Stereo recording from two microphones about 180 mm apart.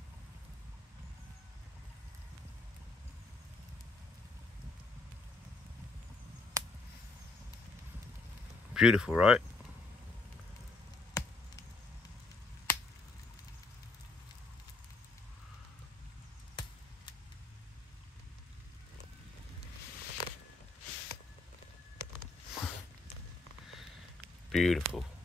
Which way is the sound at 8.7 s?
5° right (ahead or behind).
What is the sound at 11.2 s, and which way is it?
Chop, 20° left (ahead or behind).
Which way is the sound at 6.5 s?
15° right (ahead or behind).